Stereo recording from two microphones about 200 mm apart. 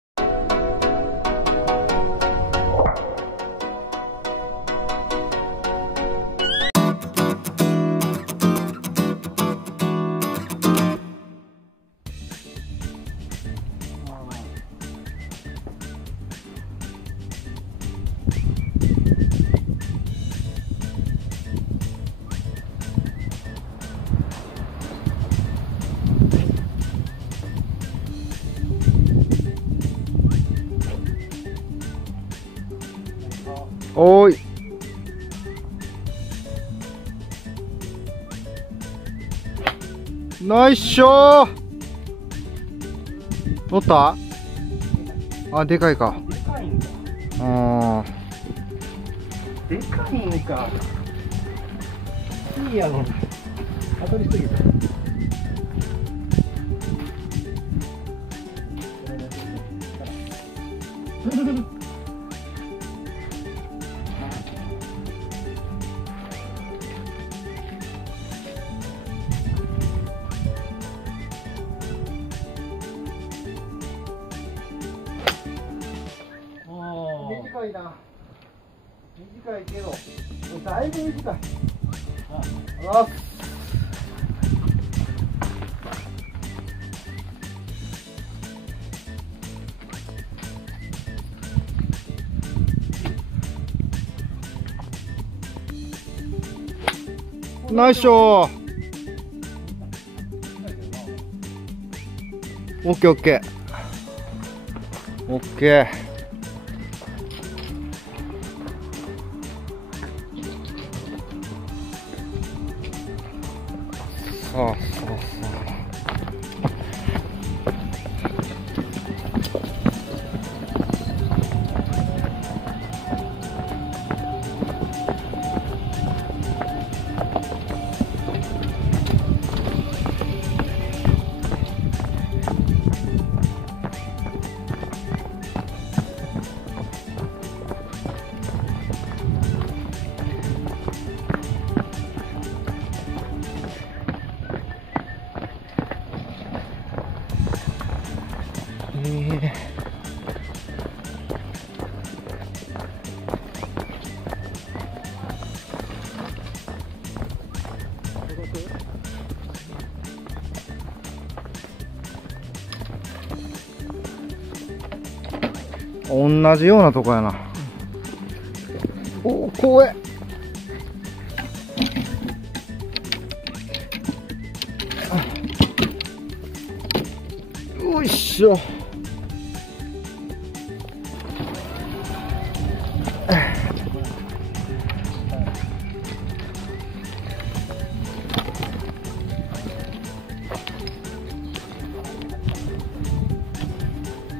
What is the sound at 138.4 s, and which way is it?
Music, centre (ahead or behind).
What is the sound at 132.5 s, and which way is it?
Music, centre (ahead or behind).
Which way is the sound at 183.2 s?
15° left (ahead or behind).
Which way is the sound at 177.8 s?
40° left (ahead or behind).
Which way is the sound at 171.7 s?
35° left (ahead or behind).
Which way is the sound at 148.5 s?
Centre (ahead or behind).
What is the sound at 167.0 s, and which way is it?
Music, 5° left (ahead or behind).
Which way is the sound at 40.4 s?
Centre (ahead or behind).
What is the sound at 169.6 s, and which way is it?
Speech, 20° left (ahead or behind).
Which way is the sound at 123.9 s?
Centre (ahead or behind).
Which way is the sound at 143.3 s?
Centre (ahead or behind).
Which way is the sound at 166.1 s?
10° left (ahead or behind).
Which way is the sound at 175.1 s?
35° left (ahead or behind).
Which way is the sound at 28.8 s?
Centre (ahead or behind).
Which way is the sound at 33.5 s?
Centre (ahead or behind).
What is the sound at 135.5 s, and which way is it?
Music, centre (ahead or behind).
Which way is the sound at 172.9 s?
50° left (ahead or behind).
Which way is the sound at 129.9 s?
Centre (ahead or behind).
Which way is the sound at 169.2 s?
25° left (ahead or behind).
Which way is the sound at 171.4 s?
45° left (ahead or behind).